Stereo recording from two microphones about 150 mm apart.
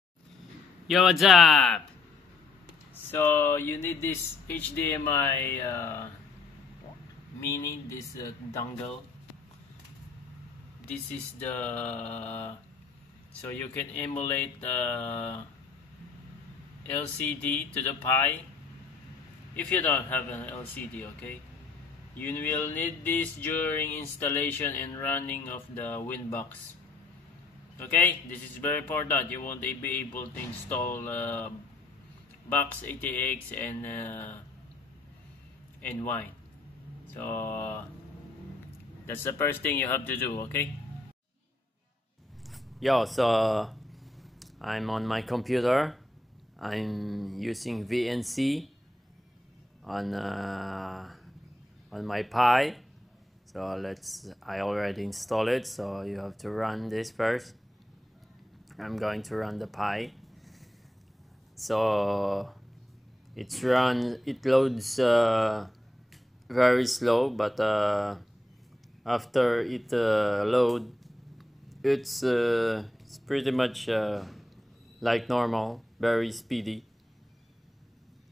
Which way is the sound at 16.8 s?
10° left (ahead or behind).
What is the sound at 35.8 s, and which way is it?
Speech, 10° left (ahead or behind).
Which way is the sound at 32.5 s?
10° left (ahead or behind).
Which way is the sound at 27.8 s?
10° left (ahead or behind).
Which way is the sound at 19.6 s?
10° left (ahead or behind).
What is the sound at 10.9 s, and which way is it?
Speech, 10° left (ahead or behind).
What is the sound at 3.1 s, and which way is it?
Speech, 15° left (ahead or behind).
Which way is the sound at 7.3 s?
20° left (ahead or behind).